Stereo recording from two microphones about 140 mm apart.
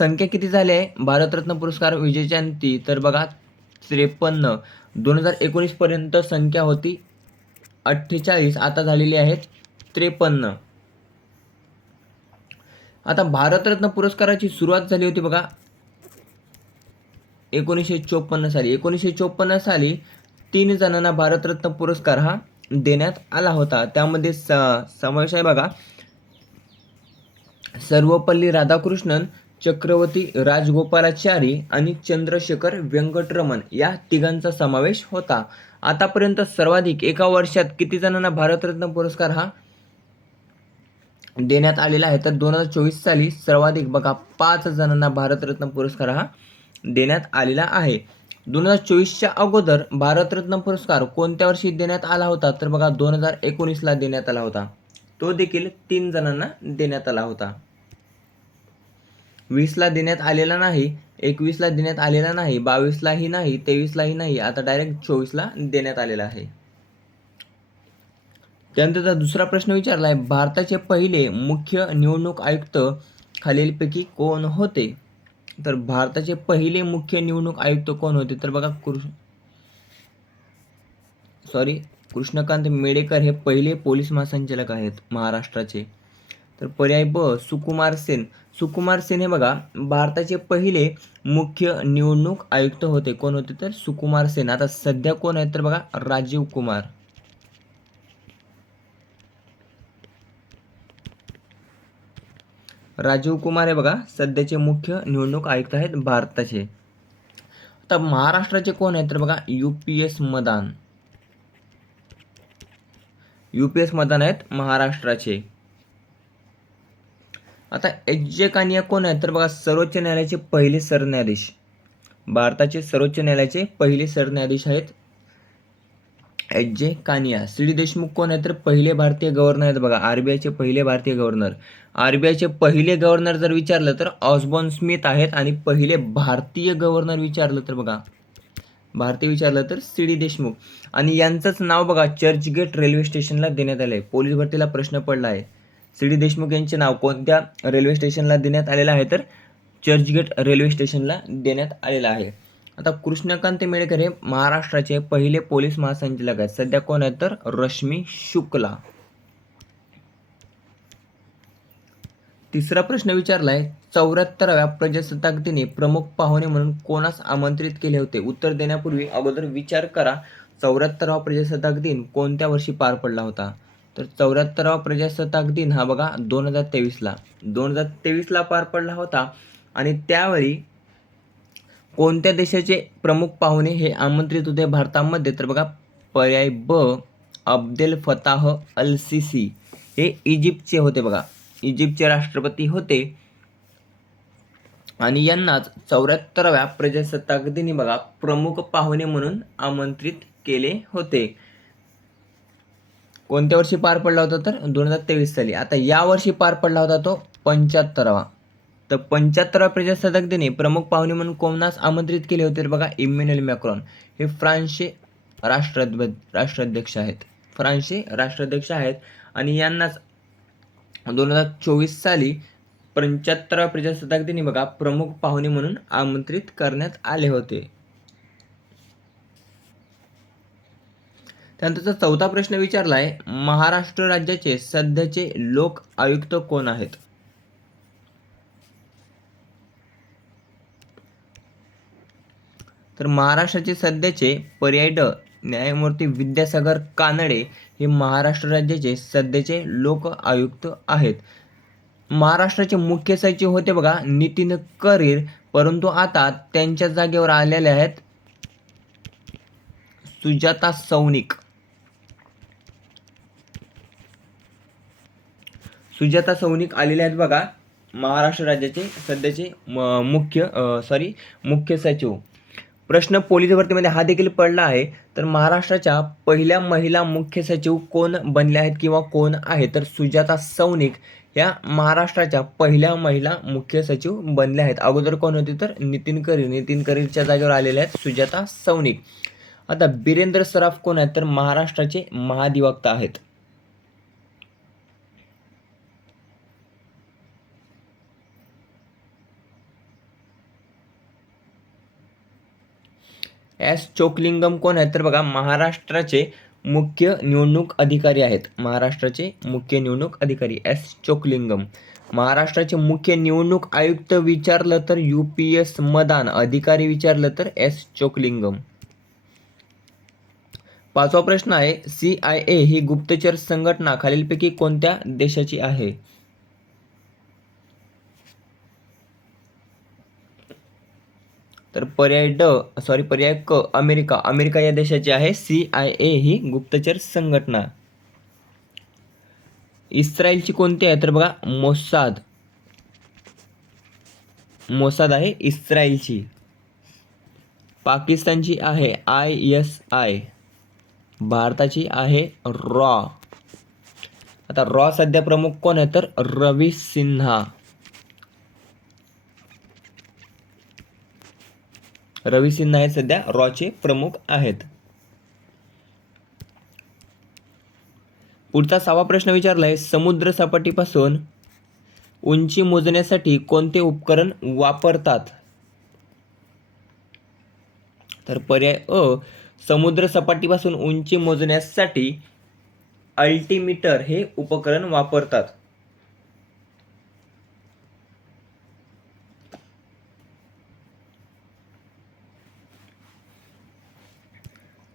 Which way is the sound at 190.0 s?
10° left (ahead or behind).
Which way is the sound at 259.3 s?
40° right (ahead or behind).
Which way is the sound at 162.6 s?
25° left (ahead or behind).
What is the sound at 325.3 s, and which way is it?
Speech, 45° left (ahead or behind).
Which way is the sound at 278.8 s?
25° left (ahead or behind).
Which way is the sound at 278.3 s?
20° left (ahead or behind).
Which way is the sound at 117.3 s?
30° left (ahead or behind).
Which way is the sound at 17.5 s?
40° left (ahead or behind).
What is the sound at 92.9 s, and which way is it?
Speech, 30° left (ahead or behind).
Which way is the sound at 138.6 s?
30° left (ahead or behind).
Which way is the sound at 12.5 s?
25° left (ahead or behind).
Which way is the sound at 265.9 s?
20° left (ahead or behind).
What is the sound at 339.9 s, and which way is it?
Speech, 40° left (ahead or behind).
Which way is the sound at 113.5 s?
25° left (ahead or behind).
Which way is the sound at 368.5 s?
50° left (ahead or behind).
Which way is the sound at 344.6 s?
35° left (ahead or behind).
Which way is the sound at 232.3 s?
25° left (ahead or behind).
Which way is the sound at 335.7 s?
30° left (ahead or behind).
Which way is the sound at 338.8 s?
50° left (ahead or behind).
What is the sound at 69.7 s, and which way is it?
Speech, 35° left (ahead or behind).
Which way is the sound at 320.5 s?
30° left (ahead or behind).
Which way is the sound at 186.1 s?
30° left (ahead or behind).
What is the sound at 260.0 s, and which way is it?
Speech, 25° left (ahead or behind).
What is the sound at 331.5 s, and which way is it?
Speech, 35° left (ahead or behind).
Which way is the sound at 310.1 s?
15° left (ahead or behind).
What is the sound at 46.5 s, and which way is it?
Speech, 15° left (ahead or behind).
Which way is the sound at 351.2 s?
45° left (ahead or behind).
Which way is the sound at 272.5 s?
15° left (ahead or behind).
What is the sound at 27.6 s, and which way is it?
Speech, 30° left (ahead or behind).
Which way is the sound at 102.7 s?
30° left (ahead or behind).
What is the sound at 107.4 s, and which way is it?
Speech, 35° left (ahead or behind).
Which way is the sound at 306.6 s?
25° left (ahead or behind).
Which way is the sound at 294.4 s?
45° left (ahead or behind).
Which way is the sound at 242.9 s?
25° left (ahead or behind).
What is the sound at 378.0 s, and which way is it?
Speech, 50° left (ahead or behind).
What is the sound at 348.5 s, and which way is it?
Speech, 45° left (ahead or behind).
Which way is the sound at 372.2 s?
50° left (ahead or behind).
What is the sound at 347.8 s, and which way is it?
Speech, 45° left (ahead or behind).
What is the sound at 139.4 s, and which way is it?
Speech, 30° left (ahead or behind).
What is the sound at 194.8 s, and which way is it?
Speech, 30° left (ahead or behind).